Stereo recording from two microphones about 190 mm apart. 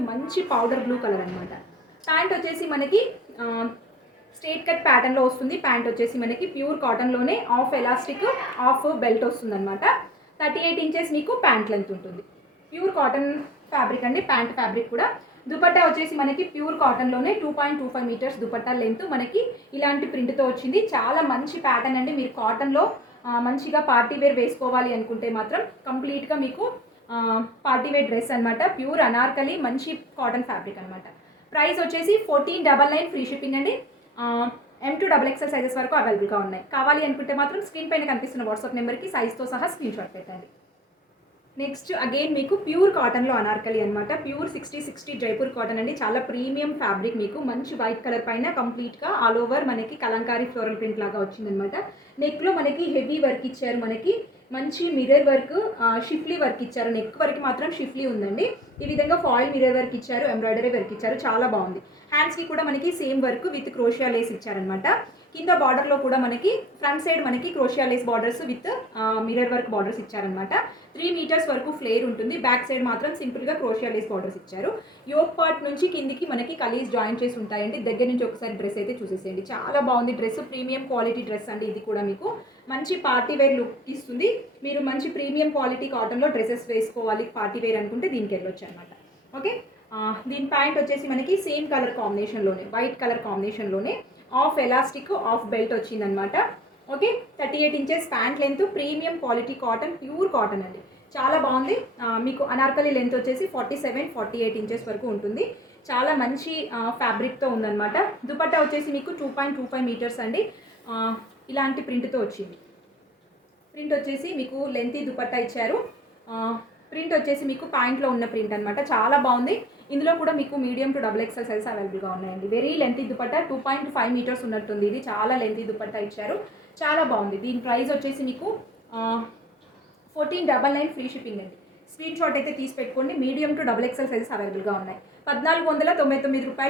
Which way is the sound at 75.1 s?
20° left (ahead or behind).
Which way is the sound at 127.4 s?
20° left (ahead or behind).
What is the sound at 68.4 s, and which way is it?
A woman's voice, 20° left (ahead or behind).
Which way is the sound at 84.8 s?
20° left (ahead or behind).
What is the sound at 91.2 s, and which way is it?
A woman's voice, 20° left (ahead or behind).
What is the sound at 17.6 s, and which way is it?
A woman's voice, 20° left (ahead or behind).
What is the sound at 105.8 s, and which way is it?
A woman's voice, 15° left (ahead or behind).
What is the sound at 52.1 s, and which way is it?
A woman's voice, 15° left (ahead or behind).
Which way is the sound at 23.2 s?
15° left (ahead or behind).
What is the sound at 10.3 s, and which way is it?
A woman's voice, 20° left (ahead or behind).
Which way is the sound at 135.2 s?
15° left (ahead or behind).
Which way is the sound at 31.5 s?
20° left (ahead or behind).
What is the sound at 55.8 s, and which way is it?
A woman's voice, 15° left (ahead or behind).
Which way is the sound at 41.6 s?
20° left (ahead or behind).